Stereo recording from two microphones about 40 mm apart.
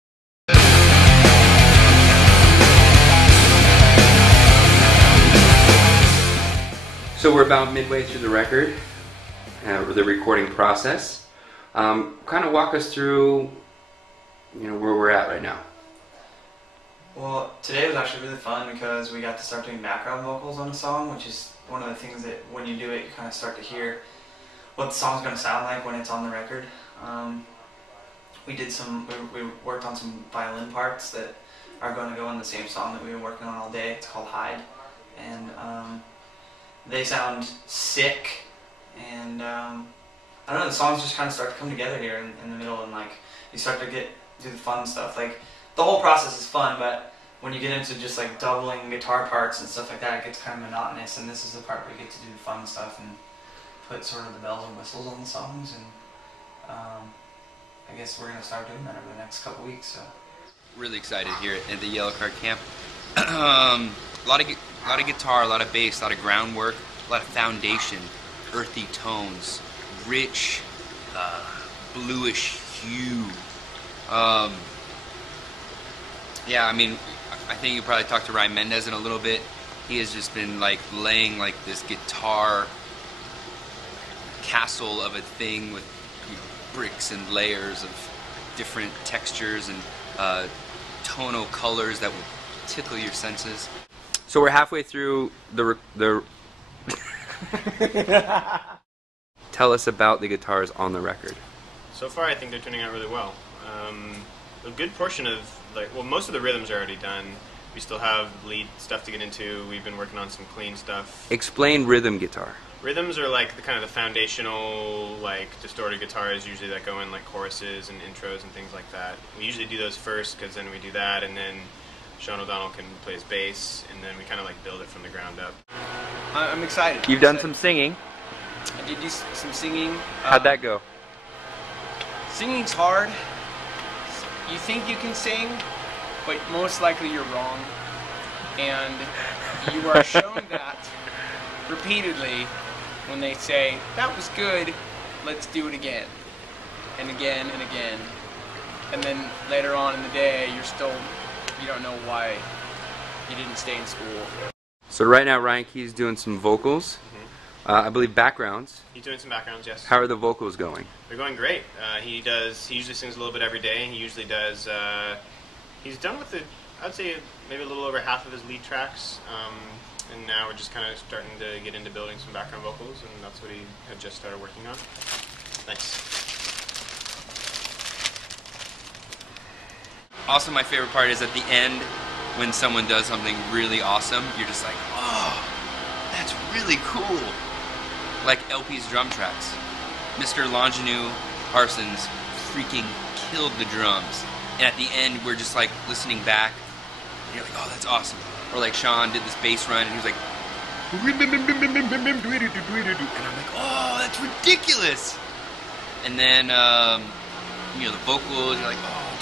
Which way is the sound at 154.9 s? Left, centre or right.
Centre.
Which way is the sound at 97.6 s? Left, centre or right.
Right.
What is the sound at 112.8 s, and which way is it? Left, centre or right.
Speech, centre.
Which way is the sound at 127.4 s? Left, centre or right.
Left.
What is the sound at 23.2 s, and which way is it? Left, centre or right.
A man's voice, centre.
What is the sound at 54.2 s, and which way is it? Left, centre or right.
A man's voice, centre.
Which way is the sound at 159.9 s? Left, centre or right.
Centre.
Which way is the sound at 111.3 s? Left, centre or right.
Centre.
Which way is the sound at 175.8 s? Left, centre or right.
Centre.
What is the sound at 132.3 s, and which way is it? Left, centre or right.
Speech, centre.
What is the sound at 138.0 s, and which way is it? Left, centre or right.
Music, right.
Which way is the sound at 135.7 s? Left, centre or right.
Right.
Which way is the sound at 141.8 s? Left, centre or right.
Centre.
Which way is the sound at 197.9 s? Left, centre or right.
Centre.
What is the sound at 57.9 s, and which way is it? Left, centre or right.
A man's voice, centre.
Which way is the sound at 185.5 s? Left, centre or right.
Left.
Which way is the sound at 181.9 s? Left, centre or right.
Centre.